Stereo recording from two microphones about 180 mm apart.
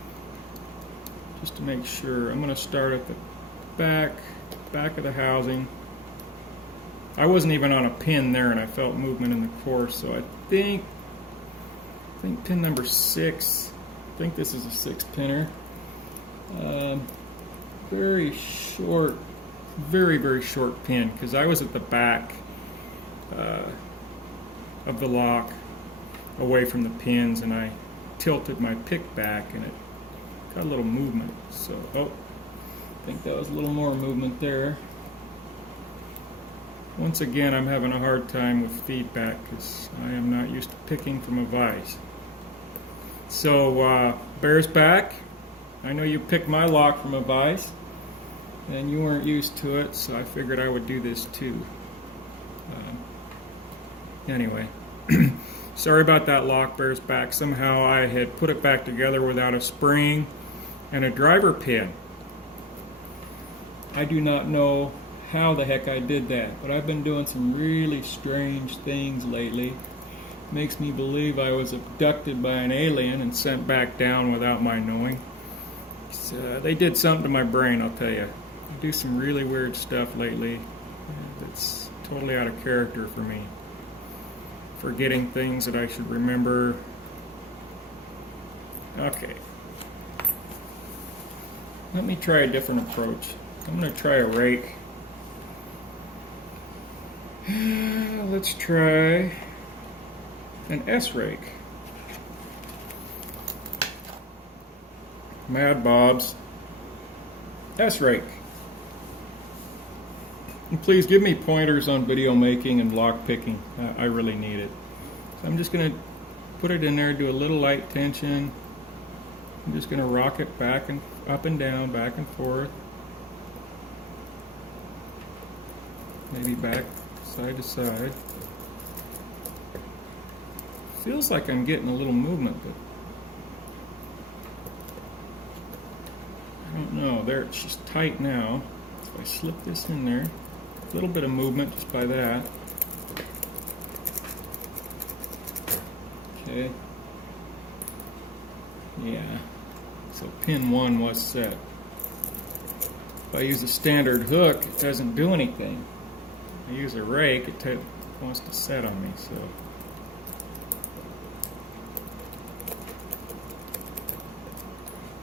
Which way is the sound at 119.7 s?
60° left (ahead or behind).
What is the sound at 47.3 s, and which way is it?
Speech, 50° left (ahead or behind).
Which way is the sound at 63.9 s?
50° left (ahead or behind).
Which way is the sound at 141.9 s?
55° left (ahead or behind).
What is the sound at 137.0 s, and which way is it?
Speech, 50° left (ahead or behind).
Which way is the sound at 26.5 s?
60° left (ahead or behind).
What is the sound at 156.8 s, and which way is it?
Speech, 55° left (ahead or behind).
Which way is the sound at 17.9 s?
35° left (ahead or behind).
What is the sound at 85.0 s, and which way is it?
Speech, 65° left (ahead or behind).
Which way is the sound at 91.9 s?
55° left (ahead or behind).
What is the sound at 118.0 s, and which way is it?
Speech, 55° left (ahead or behind).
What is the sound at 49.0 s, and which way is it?
Speech, 45° left (ahead or behind).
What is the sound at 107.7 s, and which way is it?
Speech, 45° left (ahead or behind).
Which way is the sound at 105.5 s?
60° left (ahead or behind).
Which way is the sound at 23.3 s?
65° left (ahead or behind).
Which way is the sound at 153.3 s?
55° left (ahead or behind).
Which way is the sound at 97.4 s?
55° left (ahead or behind).